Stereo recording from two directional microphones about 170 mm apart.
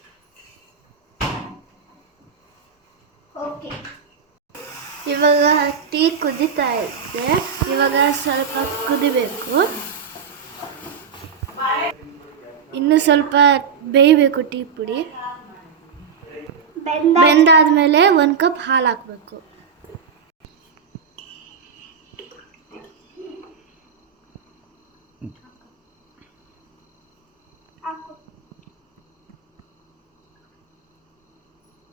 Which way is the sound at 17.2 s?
90° right.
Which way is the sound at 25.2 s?
10° right (ahead or behind).